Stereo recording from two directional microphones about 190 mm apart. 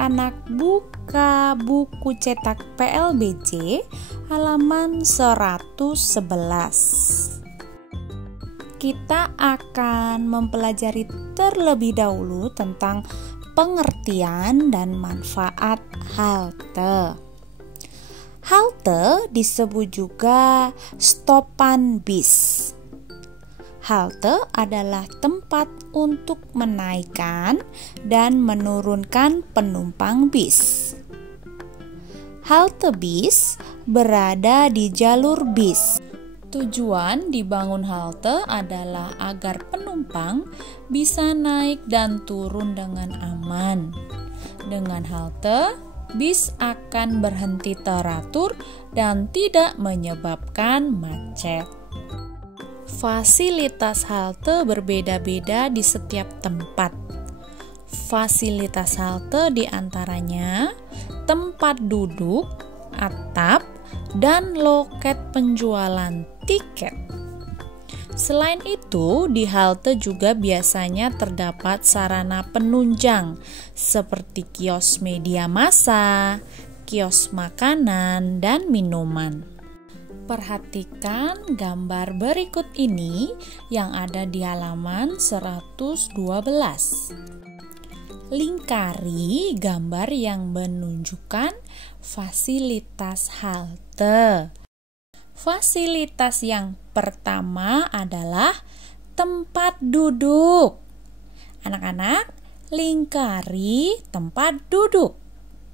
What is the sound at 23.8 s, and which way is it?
Speech, 40° right (ahead or behind).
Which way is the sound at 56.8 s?
30° right (ahead or behind).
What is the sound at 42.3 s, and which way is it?
Music, 25° right (ahead or behind).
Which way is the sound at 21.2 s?
40° right (ahead or behind).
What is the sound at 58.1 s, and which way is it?
Speech, 30° right (ahead or behind).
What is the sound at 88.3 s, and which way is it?
A woman's voice, 30° right (ahead or behind).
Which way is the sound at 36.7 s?
25° right (ahead or behind).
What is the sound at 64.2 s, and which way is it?
Speech, 30° right (ahead or behind).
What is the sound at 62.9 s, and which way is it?
Music, 30° right (ahead or behind).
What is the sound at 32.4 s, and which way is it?
Speech, 45° right (ahead or behind).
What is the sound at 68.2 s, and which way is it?
Speech, 30° right (ahead or behind).